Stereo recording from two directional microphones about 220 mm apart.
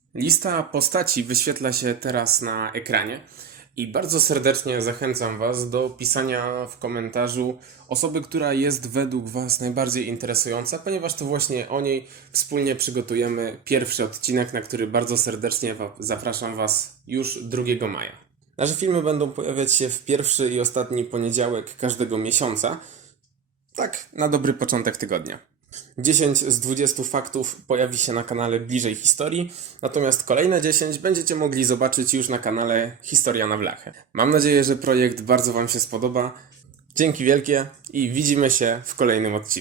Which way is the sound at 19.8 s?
30° right (ahead or behind).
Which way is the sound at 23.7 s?
35° right (ahead or behind).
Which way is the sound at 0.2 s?
45° right (ahead or behind).